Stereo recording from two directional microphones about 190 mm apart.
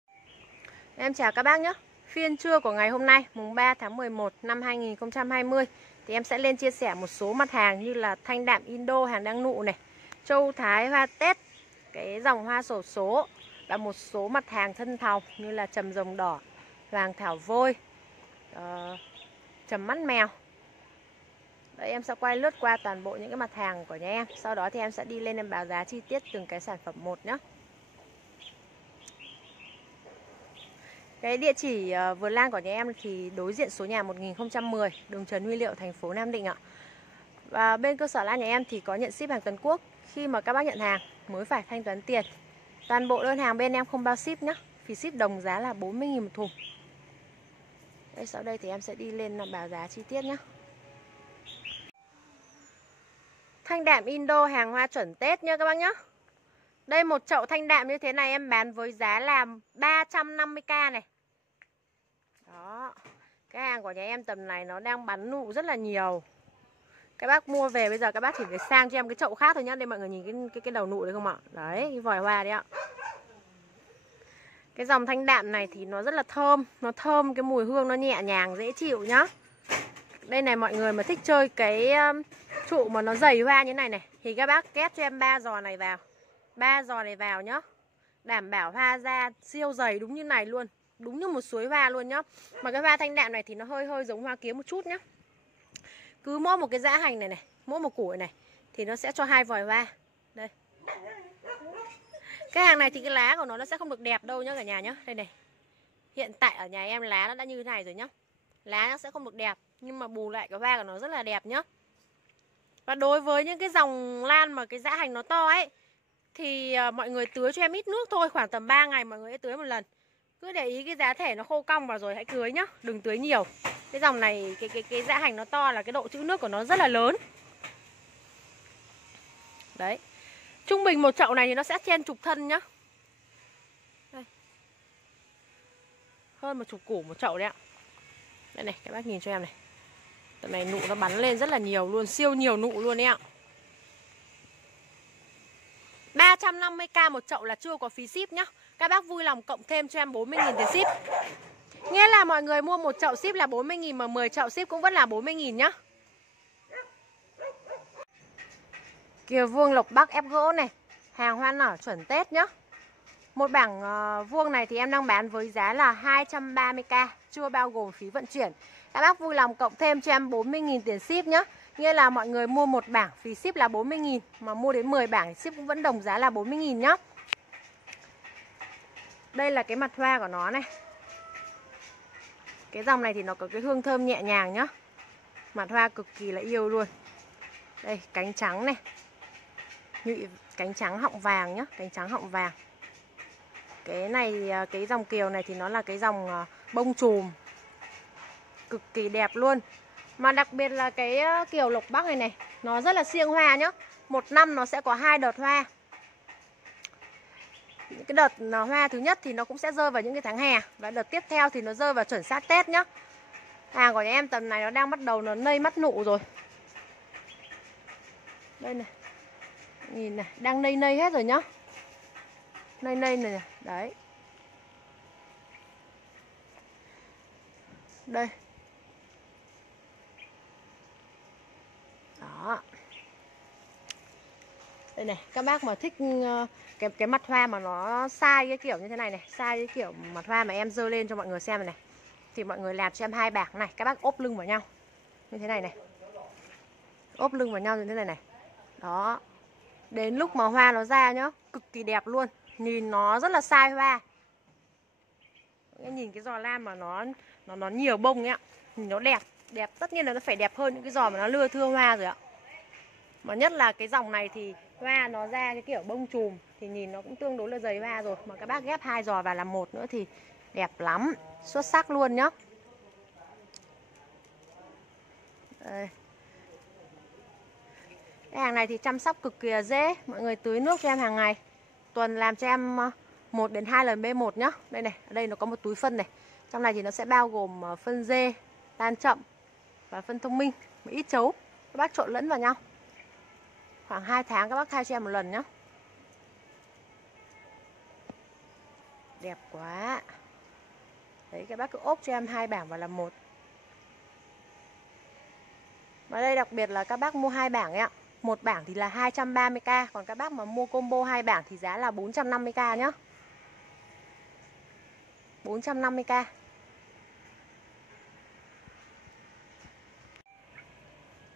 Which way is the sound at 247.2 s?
10° right (ahead or behind).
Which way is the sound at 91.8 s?
15° right (ahead or behind).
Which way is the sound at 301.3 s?
5° right (ahead or behind).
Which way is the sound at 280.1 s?
10° left (ahead or behind).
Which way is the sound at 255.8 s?
15° right (ahead or behind).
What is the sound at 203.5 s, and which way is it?
Speech, 5° right (ahead or behind).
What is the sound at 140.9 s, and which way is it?
A woman's voice, 20° right (ahead or behind).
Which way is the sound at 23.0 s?
15° right (ahead or behind).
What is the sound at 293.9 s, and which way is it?
Speech, 15° right (ahead or behind).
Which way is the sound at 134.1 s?
15° right (ahead or behind).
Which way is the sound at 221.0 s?
20° left (ahead or behind).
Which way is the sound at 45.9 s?
15° right (ahead or behind).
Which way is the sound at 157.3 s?
60° right (ahead or behind).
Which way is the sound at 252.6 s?
15° right (ahead or behind).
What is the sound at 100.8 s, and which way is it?
Dog, 50° right (ahead or behind).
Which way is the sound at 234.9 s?
25° left (ahead or behind).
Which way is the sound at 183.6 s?
15° right (ahead or behind).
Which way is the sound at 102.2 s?
20° right (ahead or behind).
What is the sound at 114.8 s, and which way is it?
Speech, 15° right (ahead or behind).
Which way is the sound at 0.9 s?
15° right (ahead or behind).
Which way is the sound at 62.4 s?
10° right (ahead or behind).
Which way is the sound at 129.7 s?
15° right (ahead or behind).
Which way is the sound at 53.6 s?
15° right (ahead or behind).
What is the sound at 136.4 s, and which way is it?
Speech, 5° right (ahead or behind).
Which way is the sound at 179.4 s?
5° right (ahead or behind).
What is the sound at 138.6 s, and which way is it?
Speech, 15° right (ahead or behind).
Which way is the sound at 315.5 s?
10° right (ahead or behind).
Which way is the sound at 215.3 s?
15° left (ahead or behind).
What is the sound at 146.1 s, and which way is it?
A woman's voice, 20° right (ahead or behind).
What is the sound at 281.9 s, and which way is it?
Speech, centre (ahead or behind).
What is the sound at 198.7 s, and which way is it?
Speech, 15° right (ahead or behind).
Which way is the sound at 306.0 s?
15° right (ahead or behind).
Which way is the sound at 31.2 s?
15° right (ahead or behind).